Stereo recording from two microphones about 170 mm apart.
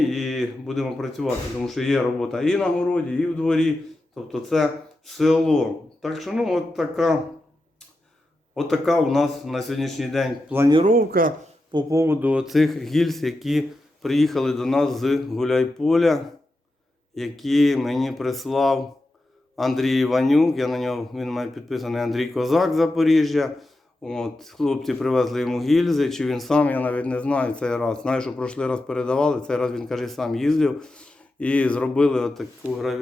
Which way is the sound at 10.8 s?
55° right (ahead or behind).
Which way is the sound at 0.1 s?
Centre (ahead or behind).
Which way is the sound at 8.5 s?
Centre (ahead or behind).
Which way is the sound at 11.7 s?
20° right (ahead or behind).